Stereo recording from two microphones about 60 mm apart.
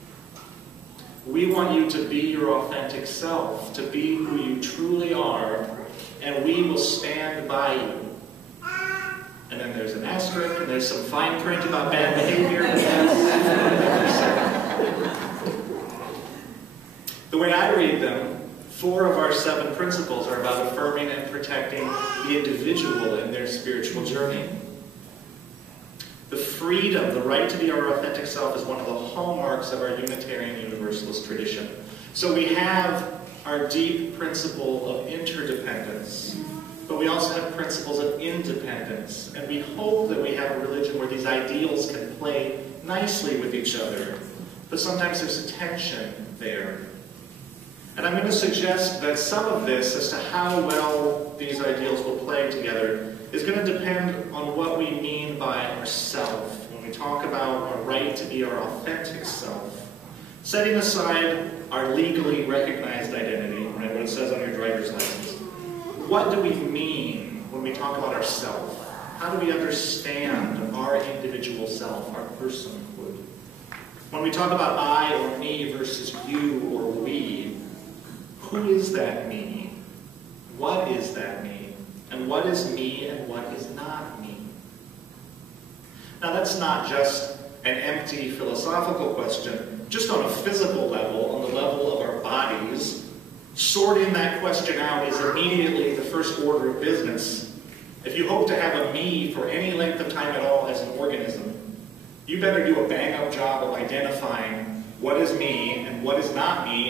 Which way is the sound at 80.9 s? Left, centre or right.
Left.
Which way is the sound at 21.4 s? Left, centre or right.
Left.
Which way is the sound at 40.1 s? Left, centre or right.
Centre.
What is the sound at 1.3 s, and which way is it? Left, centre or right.
A man's voice, centre.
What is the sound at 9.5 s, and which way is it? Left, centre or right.
A man's voice, left.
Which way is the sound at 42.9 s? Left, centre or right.
Left.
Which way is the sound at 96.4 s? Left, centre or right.
Centre.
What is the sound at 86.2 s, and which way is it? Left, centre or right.
A man's voice, left.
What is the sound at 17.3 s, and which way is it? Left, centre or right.
Speech, centre.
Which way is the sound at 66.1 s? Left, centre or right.
Centre.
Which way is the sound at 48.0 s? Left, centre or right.
Left.